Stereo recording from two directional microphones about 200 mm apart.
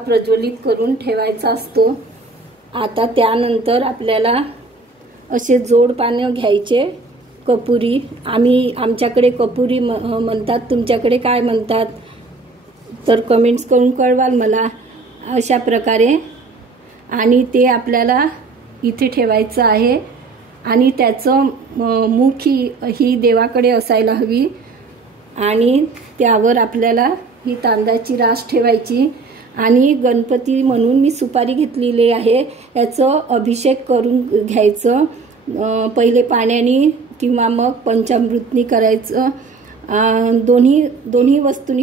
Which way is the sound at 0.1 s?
55° right (ahead or behind).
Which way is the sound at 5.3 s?
40° right (ahead or behind).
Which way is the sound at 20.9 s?
50° right (ahead or behind).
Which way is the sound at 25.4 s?
30° right (ahead or behind).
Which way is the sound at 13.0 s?
30° right (ahead or behind).